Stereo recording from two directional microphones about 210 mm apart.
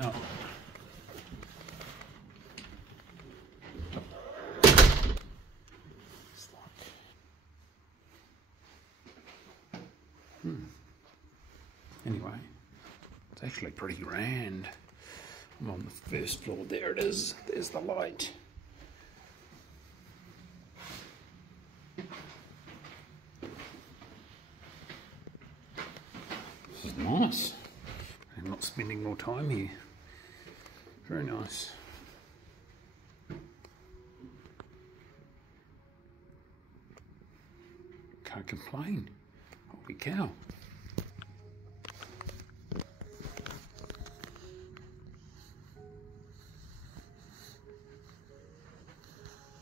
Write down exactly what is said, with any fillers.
Ja. Hmm. Anyway, it's actually pretty grand. I'm on the first floor. There it is. There's the light. This is nice. I'm not spending more time here. Very nice. Can't complain. Holy cow.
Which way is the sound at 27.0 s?
40° left (ahead or behind).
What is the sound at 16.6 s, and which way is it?
A man's voice, 25° left (ahead or behind).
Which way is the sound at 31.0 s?
20° left (ahead or behind).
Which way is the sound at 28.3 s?
10° left (ahead or behind).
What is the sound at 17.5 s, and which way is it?
Speech, 15° left (ahead or behind).